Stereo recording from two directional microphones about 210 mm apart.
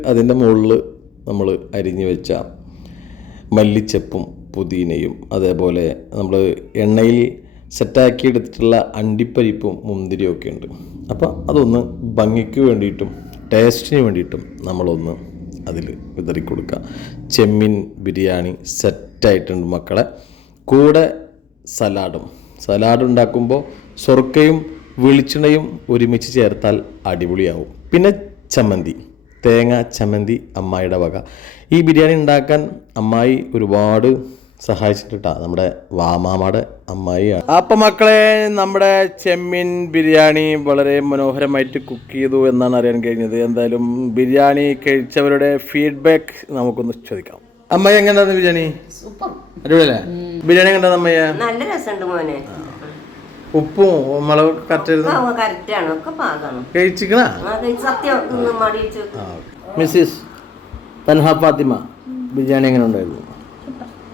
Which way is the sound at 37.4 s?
10° right (ahead or behind).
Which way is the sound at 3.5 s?
35° left (ahead or behind).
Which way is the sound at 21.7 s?
40° left (ahead or behind).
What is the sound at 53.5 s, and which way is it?
Speech, 15° right (ahead or behind).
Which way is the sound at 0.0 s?
35° left (ahead or behind).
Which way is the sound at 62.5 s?
15° right (ahead or behind).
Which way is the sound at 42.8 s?
10° right (ahead or behind).